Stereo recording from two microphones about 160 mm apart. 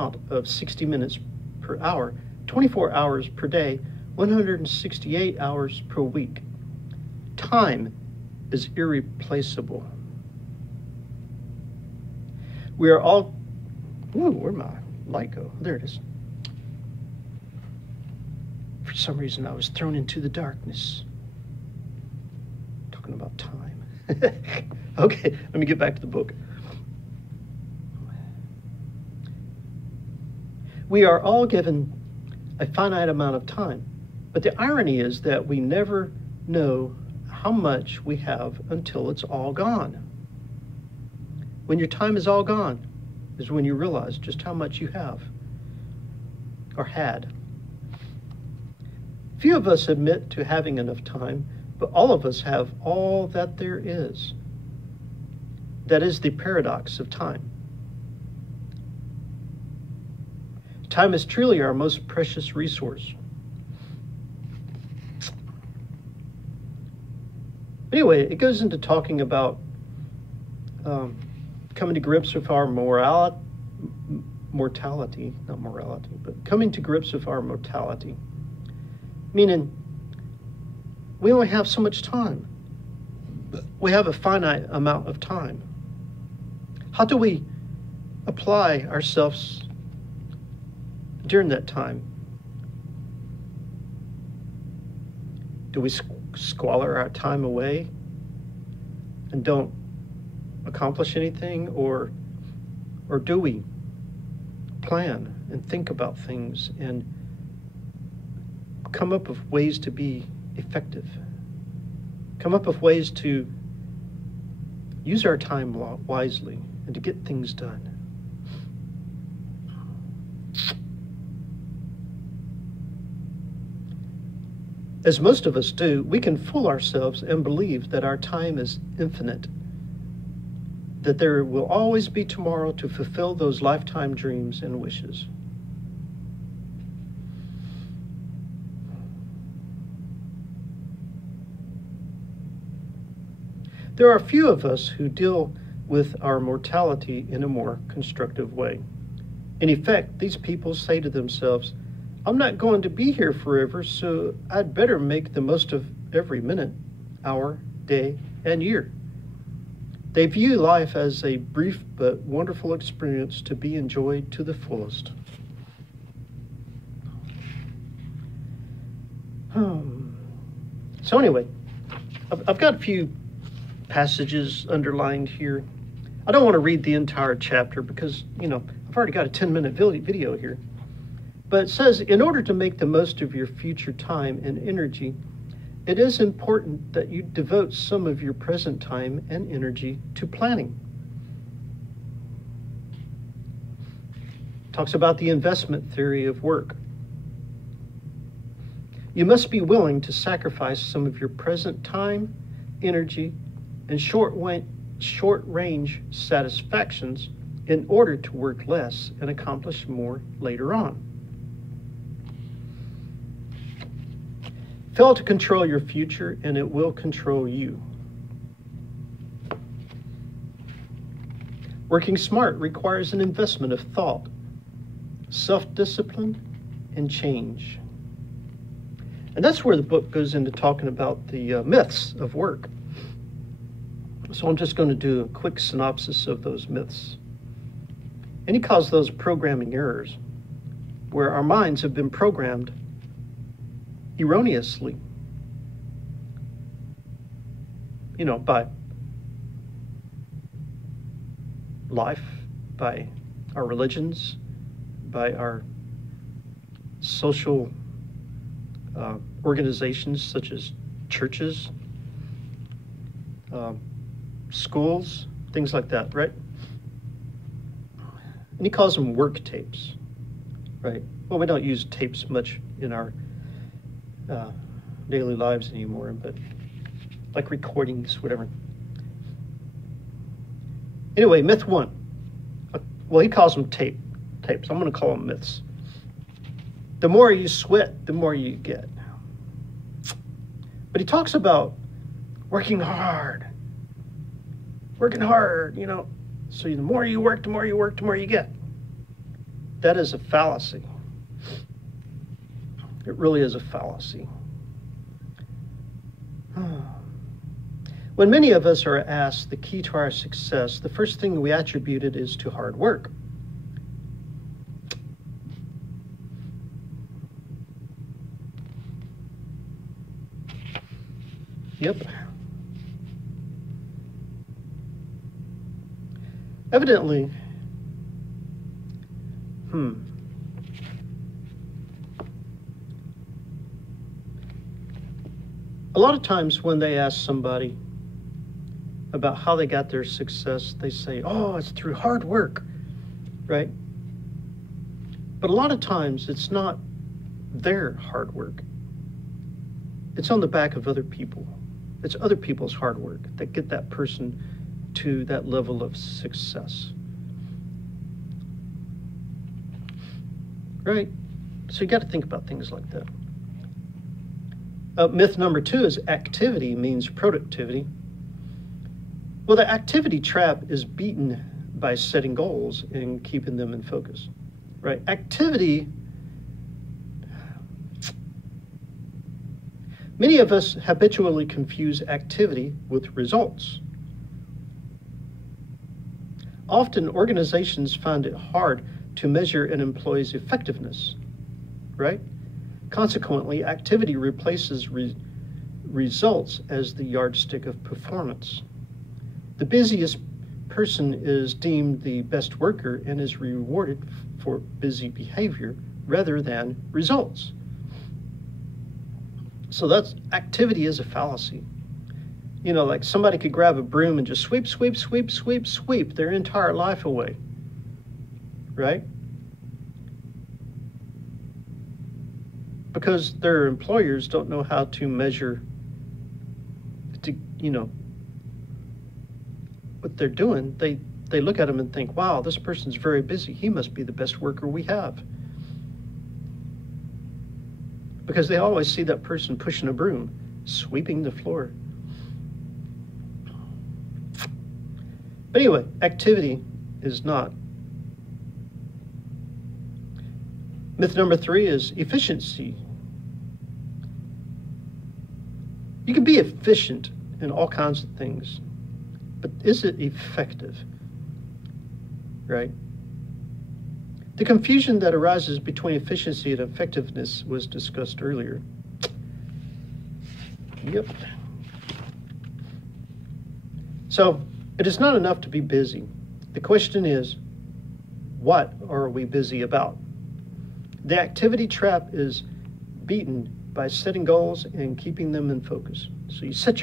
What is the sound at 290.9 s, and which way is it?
Speech, 15° right (ahead or behind).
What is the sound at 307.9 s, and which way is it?
Speech, 15° right (ahead or behind).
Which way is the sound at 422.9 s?
15° right (ahead or behind).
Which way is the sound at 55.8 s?
10° right (ahead or behind).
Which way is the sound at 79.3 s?
10° right (ahead or behind).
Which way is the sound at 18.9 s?
5° right (ahead or behind).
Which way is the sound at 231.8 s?
5° right (ahead or behind).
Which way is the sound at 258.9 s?
15° right (ahead or behind).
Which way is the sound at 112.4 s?
15° right (ahead or behind).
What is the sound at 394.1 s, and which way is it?
Speech, 20° right (ahead or behind).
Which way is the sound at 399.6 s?
15° right (ahead or behind).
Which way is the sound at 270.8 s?
20° right (ahead or behind).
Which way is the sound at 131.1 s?
15° right (ahead or behind).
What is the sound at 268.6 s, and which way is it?
Speech, 15° right (ahead or behind).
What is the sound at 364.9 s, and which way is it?
A man's voice, 15° right (ahead or behind).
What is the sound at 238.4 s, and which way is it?
Speech, 15° right (ahead or behind).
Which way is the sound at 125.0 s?
10° right (ahead or behind).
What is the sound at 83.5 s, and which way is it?
Speech, 10° right (ahead or behind).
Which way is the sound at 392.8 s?
15° right (ahead or behind).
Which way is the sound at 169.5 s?
15° right (ahead or behind).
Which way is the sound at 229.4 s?
5° right (ahead or behind).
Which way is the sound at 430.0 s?
15° right (ahead or behind).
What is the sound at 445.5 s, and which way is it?
A man's voice, 15° right (ahead or behind).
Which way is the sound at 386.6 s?
15° right (ahead or behind).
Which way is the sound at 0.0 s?
15° right (ahead or behind).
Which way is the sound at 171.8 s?
30° right (ahead or behind).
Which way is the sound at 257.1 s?
10° right (ahead or behind).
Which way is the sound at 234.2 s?
15° right (ahead or behind).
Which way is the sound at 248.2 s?
15° right (ahead or behind).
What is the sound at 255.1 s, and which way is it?
Speech, 20° right (ahead or behind).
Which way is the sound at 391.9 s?
15° right (ahead or behind).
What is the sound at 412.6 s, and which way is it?
Speech, 15° right (ahead or behind).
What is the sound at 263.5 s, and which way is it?
Speech, 15° right (ahead or behind).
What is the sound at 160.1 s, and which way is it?
Speech, 15° right (ahead or behind).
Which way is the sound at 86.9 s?
10° right (ahead or behind).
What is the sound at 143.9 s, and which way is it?
Speech, 15° right (ahead or behind).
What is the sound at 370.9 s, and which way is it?
Speech, 20° right (ahead or behind).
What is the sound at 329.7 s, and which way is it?
Speech, 20° right (ahead or behind).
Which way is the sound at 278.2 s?
20° right (ahead or behind).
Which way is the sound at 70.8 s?
15° right (ahead or behind).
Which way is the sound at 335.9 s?
15° right (ahead or behind).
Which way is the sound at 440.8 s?
15° right (ahead or behind).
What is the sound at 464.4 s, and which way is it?
Speech, 15° right (ahead or behind).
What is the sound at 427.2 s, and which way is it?
Speech, 15° right (ahead or behind).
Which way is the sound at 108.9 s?
15° right (ahead or behind).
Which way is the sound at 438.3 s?
10° right (ahead or behind).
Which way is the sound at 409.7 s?
15° right (ahead or behind).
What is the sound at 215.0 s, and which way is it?
Speech, 10° right (ahead or behind).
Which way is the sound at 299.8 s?
10° right (ahead or behind).